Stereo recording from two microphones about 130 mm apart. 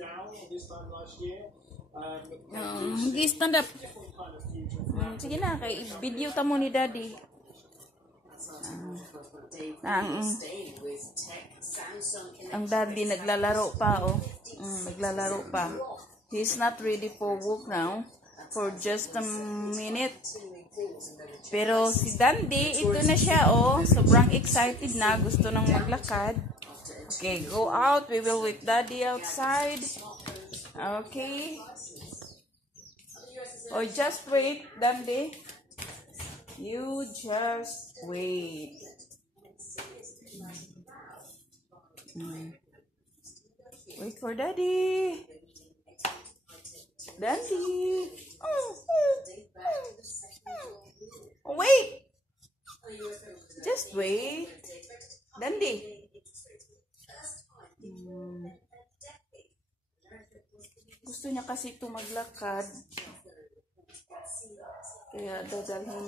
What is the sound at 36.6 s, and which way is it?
Speech, 30° left (ahead or behind).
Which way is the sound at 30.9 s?
5° left (ahead or behind).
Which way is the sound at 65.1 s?
15° left (ahead or behind).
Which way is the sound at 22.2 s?
15° left (ahead or behind).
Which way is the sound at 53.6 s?
15° left (ahead or behind).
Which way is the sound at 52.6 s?
Centre (ahead or behind).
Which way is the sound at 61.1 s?
15° left (ahead or behind).